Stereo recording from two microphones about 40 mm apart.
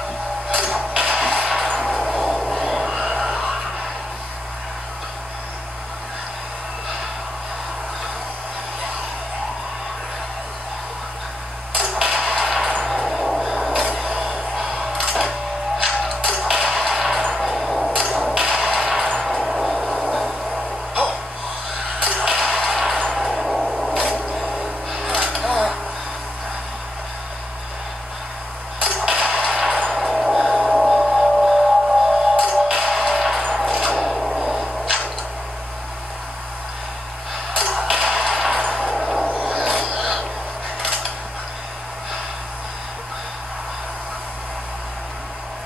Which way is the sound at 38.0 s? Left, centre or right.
Right.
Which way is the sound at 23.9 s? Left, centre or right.
Centre.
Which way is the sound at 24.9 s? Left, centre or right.
Centre.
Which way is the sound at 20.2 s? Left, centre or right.
Centre.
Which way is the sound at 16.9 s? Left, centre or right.
Centre.